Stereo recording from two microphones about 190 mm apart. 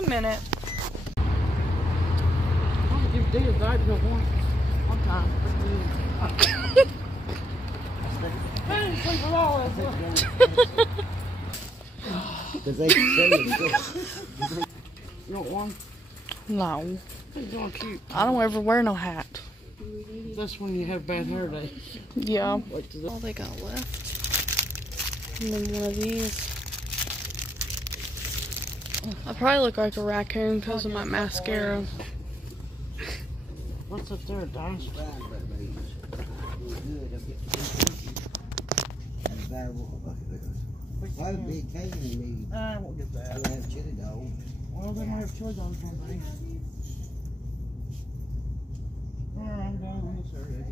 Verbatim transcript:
minute. I'm gonna give Dave that to one, one time. Does they say it? You want one? No. I don't ever wear no hat. That's when you have bad hair day. Yeah. All they got left. And then one of these. I probably look like a raccoon because of my mascara. What's up there, dinosaur? Why would be occasionally I won't get that. We'll have chili dogs. Well, they might have chili dogs one day. Alright, I'm done.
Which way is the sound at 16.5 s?
15° left (ahead or behind).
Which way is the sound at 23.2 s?
5° right (ahead or behind).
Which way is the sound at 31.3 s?
10° left (ahead or behind).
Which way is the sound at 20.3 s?
40° left (ahead or behind).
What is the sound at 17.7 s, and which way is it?
Speech, 15° left (ahead or behind).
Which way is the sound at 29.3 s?
5° left (ahead or behind).